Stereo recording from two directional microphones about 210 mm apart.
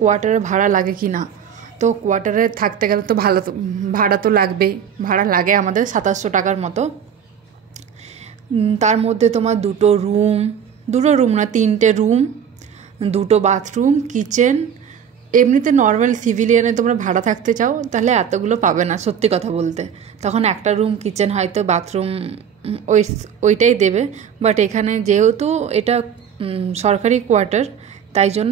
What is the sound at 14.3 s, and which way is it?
A woman's voice, 35° right (ahead or behind).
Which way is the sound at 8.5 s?
30° right (ahead or behind).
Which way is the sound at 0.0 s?
35° right (ahead or behind).